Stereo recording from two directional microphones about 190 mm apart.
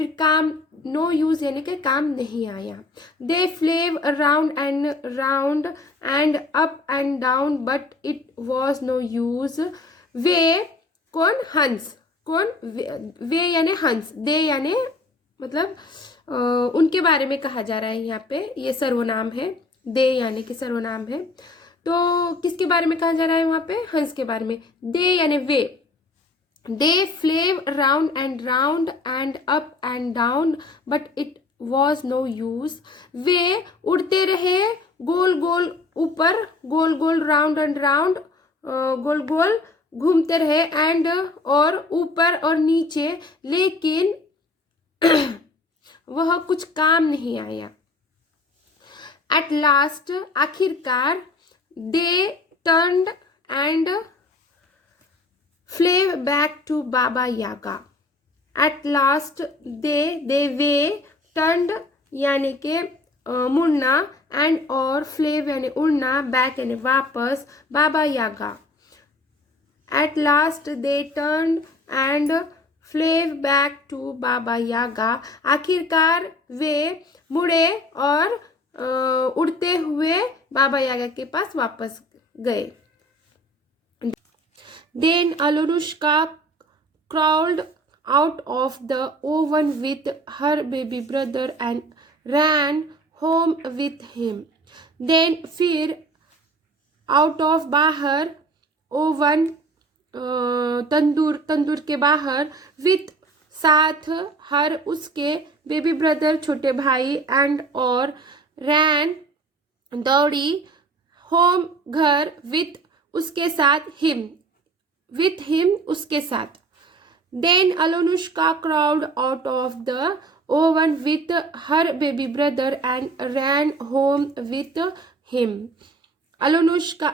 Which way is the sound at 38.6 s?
15° left (ahead or behind).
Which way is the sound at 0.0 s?
20° left (ahead or behind).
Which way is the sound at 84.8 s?
25° right (ahead or behind).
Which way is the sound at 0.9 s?
20° left (ahead or behind).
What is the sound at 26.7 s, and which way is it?
A woman's voice, 20° left (ahead or behind).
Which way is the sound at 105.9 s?
25° right (ahead or behind).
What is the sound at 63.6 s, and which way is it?
Speech, 15° left (ahead or behind).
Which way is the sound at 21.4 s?
20° left (ahead or behind).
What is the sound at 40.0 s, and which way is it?
A woman's voice, 15° left (ahead or behind).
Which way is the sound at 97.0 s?
25° right (ahead or behind).